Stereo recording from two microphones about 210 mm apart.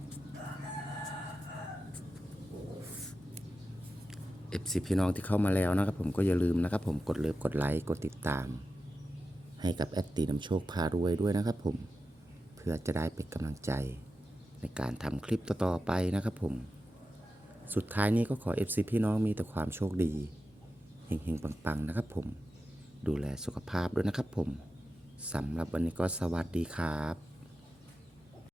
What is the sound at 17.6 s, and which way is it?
Speech, 10° right (ahead or behind).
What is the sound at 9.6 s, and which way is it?
Speech, 20° right (ahead or behind).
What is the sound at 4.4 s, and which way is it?
Speech, centre (ahead or behind).